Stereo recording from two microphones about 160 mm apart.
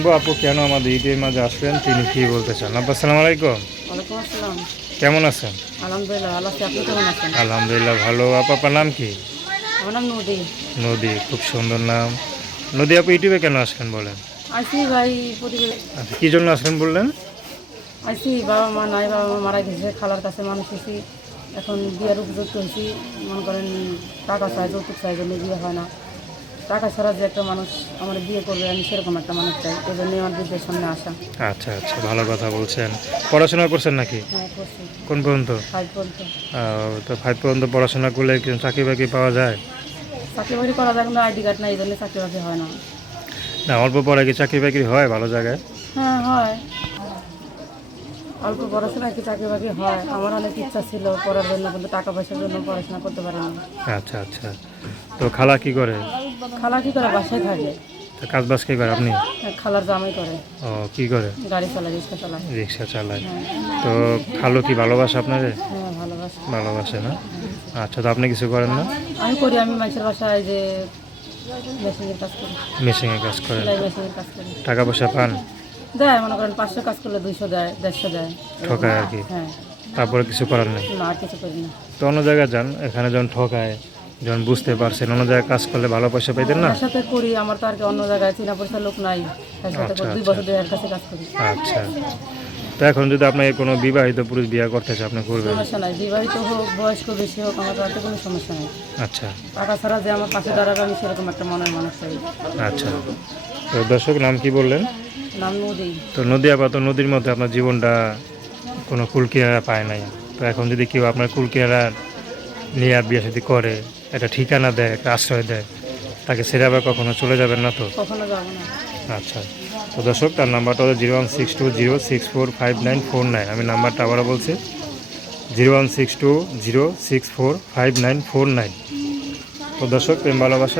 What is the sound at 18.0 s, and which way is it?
A woman's voice, 30° left (ahead or behind).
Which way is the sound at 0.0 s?
10° left (ahead or behind).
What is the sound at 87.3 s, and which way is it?
Speech, 20° left (ahead or behind).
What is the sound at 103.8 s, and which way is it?
Speech, 15° right (ahead or behind).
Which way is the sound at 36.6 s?
5° right (ahead or behind).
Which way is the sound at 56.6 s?
25° left (ahead or behind).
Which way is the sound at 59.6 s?
25° left (ahead or behind).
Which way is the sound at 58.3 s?
Centre (ahead or behind).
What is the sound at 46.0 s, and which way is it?
Speech, 30° left (ahead or behind).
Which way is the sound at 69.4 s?
30° left (ahead or behind).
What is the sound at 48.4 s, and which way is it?
Speech, 25° left (ahead or behind).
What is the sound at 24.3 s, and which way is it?
Speech, 30° left (ahead or behind).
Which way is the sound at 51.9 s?
25° left (ahead or behind).